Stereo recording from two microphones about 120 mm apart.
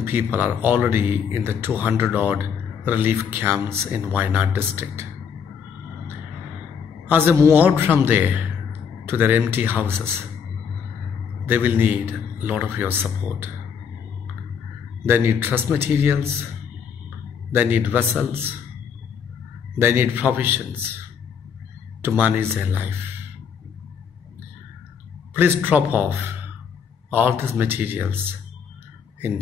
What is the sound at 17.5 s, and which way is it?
Speech, 15° right (ahead or behind).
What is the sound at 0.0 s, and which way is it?
Speech, 15° right (ahead or behind).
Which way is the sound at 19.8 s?
20° right (ahead or behind).